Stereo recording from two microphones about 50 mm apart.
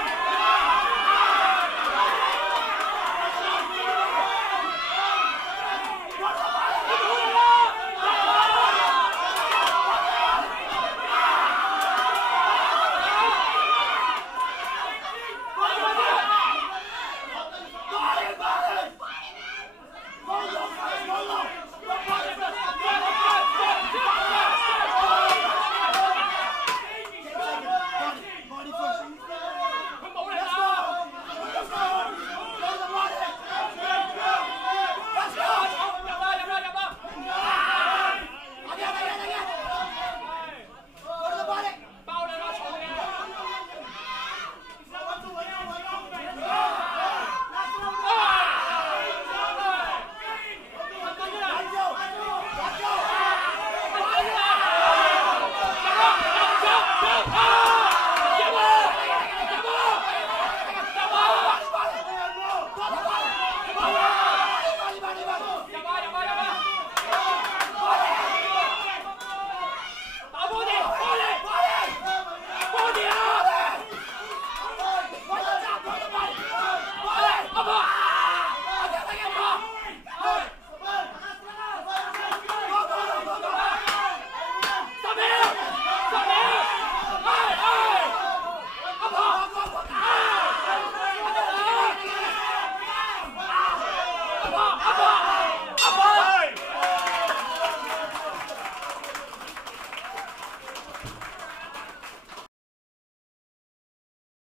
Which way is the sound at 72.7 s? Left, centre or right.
Right.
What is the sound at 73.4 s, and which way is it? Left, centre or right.
Crowd, centre.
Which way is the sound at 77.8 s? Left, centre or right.
Centre.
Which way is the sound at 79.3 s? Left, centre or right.
Centre.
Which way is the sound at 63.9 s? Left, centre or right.
Centre.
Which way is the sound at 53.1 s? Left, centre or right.
Centre.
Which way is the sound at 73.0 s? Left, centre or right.
Centre.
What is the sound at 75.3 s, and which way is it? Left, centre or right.
Chatter, centre.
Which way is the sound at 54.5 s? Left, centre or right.
Centre.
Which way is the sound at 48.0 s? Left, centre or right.
Right.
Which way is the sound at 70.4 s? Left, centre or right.
Centre.